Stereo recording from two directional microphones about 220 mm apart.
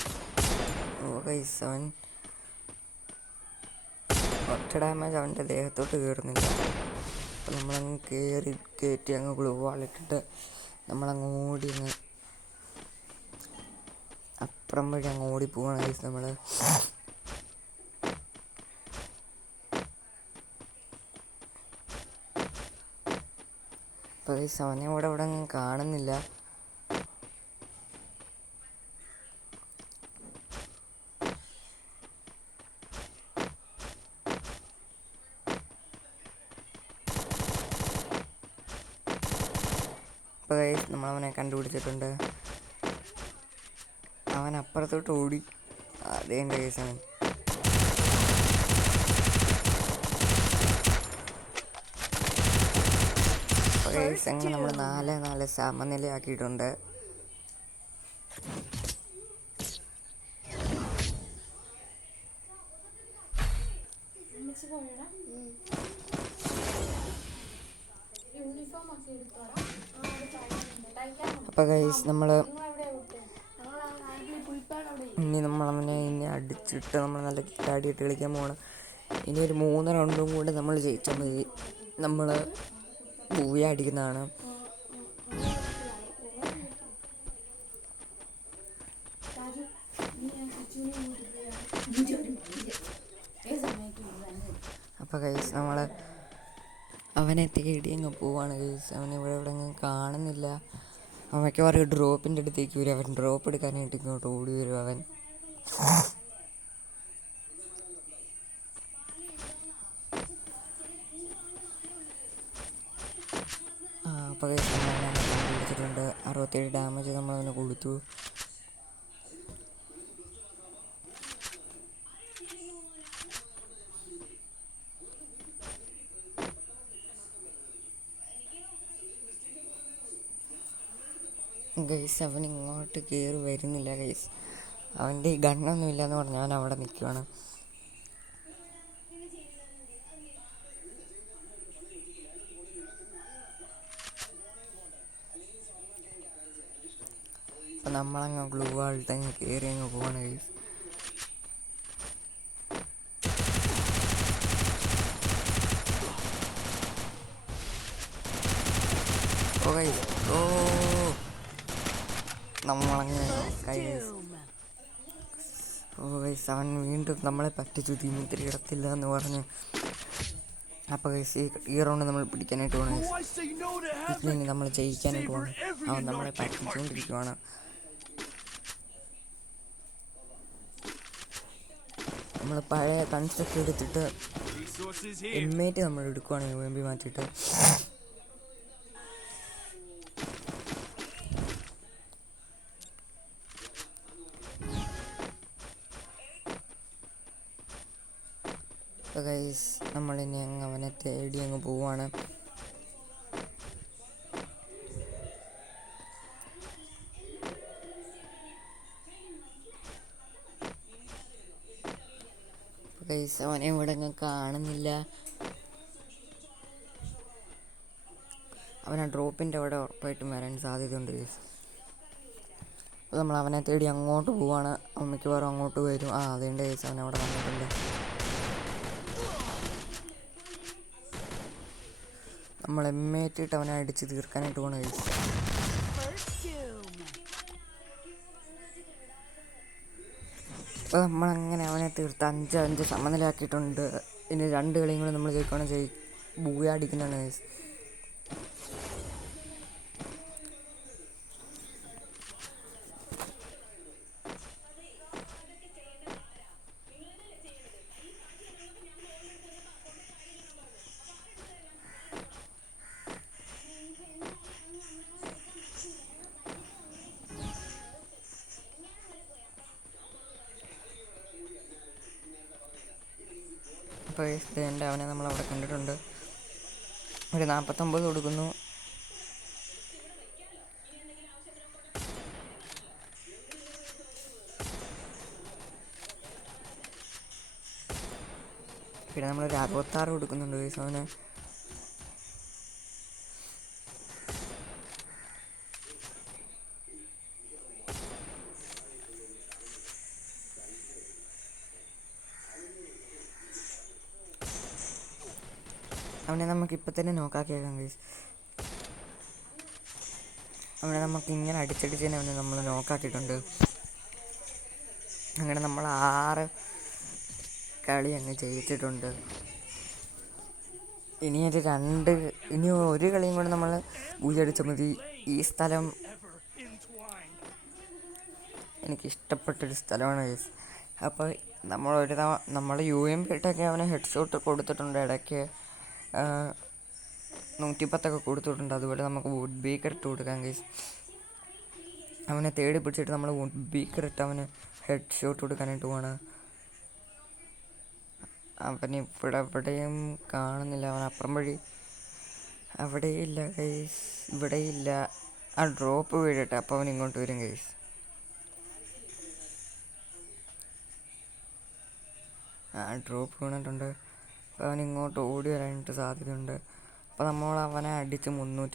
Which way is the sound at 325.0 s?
Centre (ahead or behind).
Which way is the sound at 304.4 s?
Centre (ahead or behind).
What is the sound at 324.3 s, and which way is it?
Speech, 15° right (ahead or behind).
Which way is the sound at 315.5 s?
Centre (ahead or behind).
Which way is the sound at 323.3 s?
Centre (ahead or behind).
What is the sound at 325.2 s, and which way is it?
Speech, 10° right (ahead or behind).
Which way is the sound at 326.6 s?
5° right (ahead or behind).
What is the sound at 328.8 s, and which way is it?
Speech, 10° right (ahead or behind).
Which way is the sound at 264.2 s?
Centre (ahead or behind).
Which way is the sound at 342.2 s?
10° right (ahead or behind).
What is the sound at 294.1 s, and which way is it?
Fusillade, centre (ahead or behind).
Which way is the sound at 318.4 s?
15° right (ahead or behind).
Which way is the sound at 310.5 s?
10° right (ahead or behind).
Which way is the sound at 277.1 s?
Centre (ahead or behind).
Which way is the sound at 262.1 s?
Centre (ahead or behind).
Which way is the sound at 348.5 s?
5° right (ahead or behind).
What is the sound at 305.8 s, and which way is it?
Fusillade, centre (ahead or behind).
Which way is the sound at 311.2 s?
10° right (ahead or behind).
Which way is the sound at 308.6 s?
Centre (ahead or behind).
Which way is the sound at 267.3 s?
Centre (ahead or behind).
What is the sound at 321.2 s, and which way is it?
Speech, 25° right (ahead or behind).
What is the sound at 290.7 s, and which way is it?
Speech, centre (ahead or behind).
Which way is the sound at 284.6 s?
Centre (ahead or behind).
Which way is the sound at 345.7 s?
5° right (ahead or behind).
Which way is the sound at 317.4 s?
10° right (ahead or behind).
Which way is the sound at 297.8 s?
Centre (ahead or behind).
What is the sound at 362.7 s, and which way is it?
Speech, 5° right (ahead or behind).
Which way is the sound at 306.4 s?
10° right (ahead or behind).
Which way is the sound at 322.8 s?
15° right (ahead or behind).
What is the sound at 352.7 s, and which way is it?
Speech, 10° right (ahead or behind).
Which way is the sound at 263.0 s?
Centre (ahead or behind).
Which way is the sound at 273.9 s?
Centre (ahead or behind).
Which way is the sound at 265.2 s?
Centre (ahead or behind).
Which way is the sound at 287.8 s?
Centre (ahead or behind).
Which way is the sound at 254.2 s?
Centre (ahead or behind).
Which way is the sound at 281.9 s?
Centre (ahead or behind).